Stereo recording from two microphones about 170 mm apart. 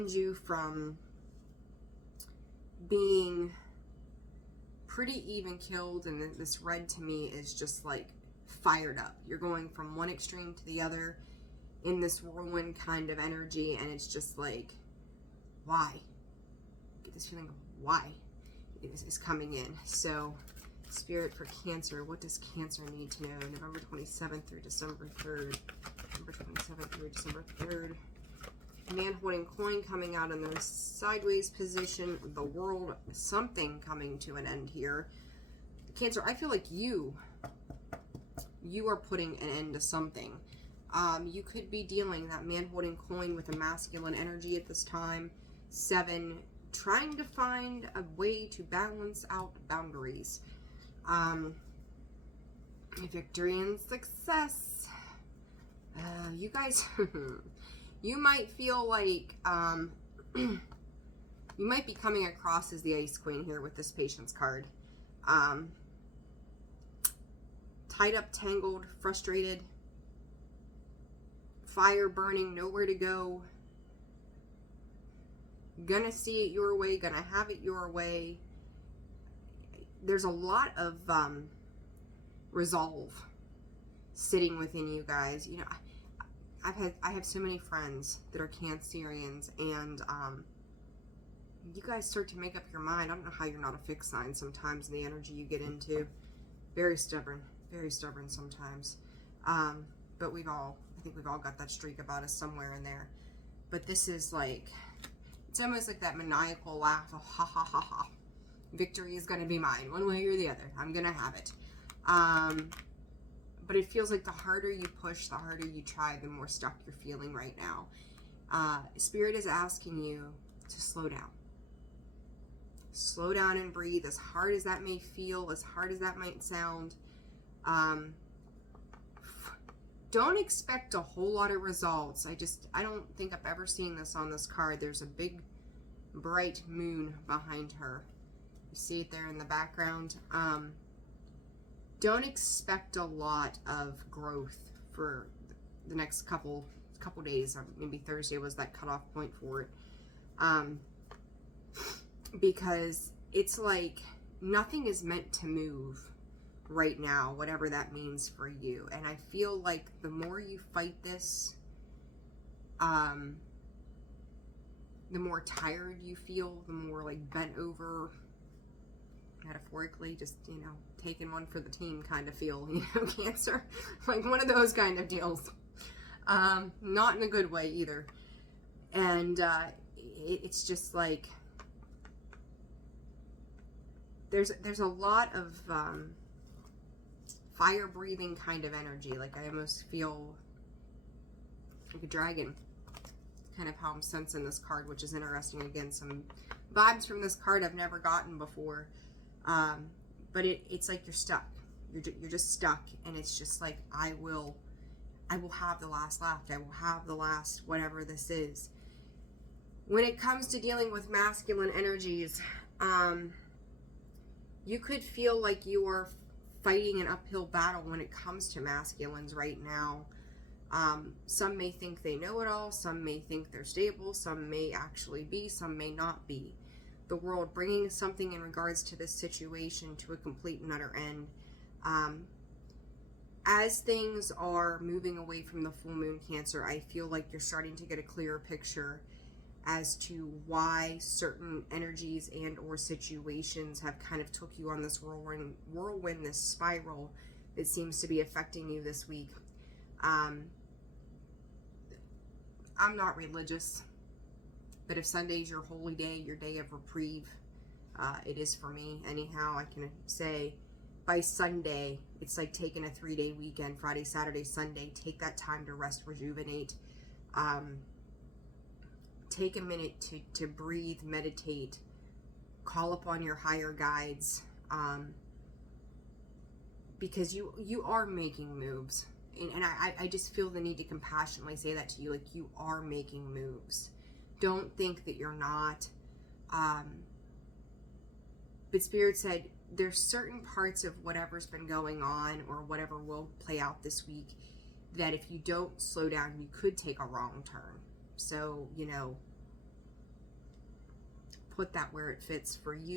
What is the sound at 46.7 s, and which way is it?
Speech, 20° right (ahead or behind).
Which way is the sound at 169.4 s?
20° right (ahead or behind).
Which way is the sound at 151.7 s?
20° right (ahead or behind).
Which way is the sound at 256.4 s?
20° right (ahead or behind).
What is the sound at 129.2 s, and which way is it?
Filing, 20° right (ahead or behind).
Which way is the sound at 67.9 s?
20° right (ahead or behind).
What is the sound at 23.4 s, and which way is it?
Typewriter, 10° right (ahead or behind).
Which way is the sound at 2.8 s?
20° right (ahead or behind).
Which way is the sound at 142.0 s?
25° right (ahead or behind).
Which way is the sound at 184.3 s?
20° right (ahead or behind).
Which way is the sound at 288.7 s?
20° right (ahead or behind).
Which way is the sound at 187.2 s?
20° right (ahead or behind).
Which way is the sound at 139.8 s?
25° right (ahead or behind).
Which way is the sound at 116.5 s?
20° right (ahead or behind).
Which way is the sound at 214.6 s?
20° right (ahead or behind).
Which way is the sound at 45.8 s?
20° right (ahead or behind).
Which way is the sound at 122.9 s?
20° right (ahead or behind).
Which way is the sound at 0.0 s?
20° right (ahead or behind).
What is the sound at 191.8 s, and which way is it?
Typing, 20° right (ahead or behind).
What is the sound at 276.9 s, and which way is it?
A woman's voice, 20° right (ahead or behind).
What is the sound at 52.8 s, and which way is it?
A woman's voice, 20° right (ahead or behind).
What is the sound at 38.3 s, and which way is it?
Speech, 15° right (ahead or behind).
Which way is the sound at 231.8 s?
20° right (ahead or behind).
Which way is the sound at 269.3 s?
20° right (ahead or behind).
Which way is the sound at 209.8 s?
20° right (ahead or behind).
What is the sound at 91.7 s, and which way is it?
A woman's voice, 20° right (ahead or behind).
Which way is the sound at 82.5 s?
20° right (ahead or behind).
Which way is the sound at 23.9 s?
20° right (ahead or behind).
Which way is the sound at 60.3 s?
20° right (ahead or behind).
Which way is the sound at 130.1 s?
20° right (ahead or behind).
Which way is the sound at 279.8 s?
25° right (ahead or behind).